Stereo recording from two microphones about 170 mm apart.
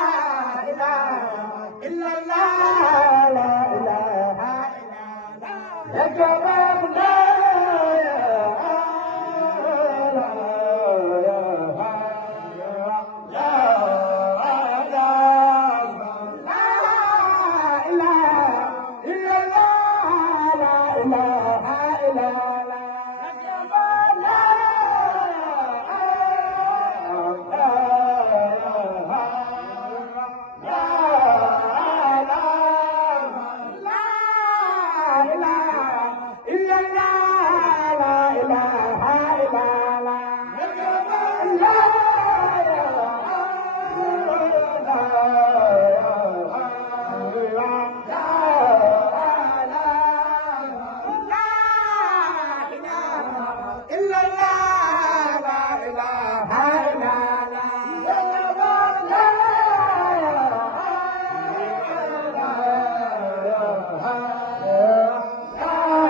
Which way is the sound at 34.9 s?
55° left (ahead or behind).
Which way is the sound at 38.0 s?
50° left (ahead or behind).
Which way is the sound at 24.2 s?
45° left (ahead or behind).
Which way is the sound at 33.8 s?
60° right (ahead or behind).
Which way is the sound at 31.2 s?
55° left (ahead or behind).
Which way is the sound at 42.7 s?
60° left (ahead or behind).